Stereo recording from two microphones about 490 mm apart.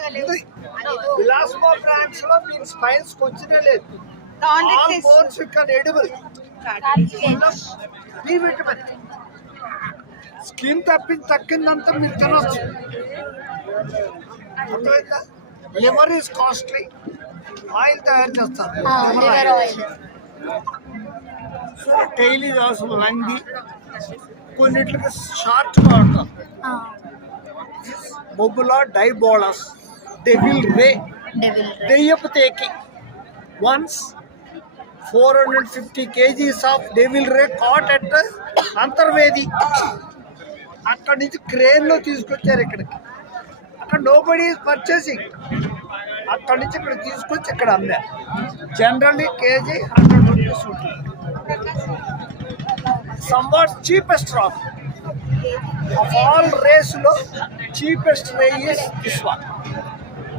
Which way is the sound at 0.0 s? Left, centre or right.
Left.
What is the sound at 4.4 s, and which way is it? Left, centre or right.
Speech, left.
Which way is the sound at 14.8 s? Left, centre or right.
Left.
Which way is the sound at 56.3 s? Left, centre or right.
Centre.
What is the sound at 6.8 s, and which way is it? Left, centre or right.
Speech, left.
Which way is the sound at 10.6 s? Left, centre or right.
Left.